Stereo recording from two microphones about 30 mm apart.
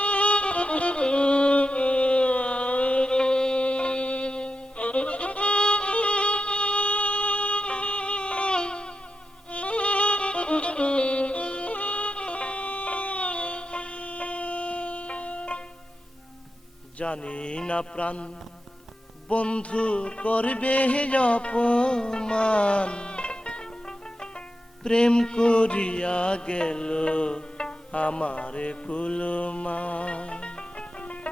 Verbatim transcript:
জানি না প্রাণ বন্ধু করবে অপমান, প্রেম করিয়া গেল আমারে কুলমান।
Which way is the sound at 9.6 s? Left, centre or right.
Left.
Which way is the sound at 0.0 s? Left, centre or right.
Left.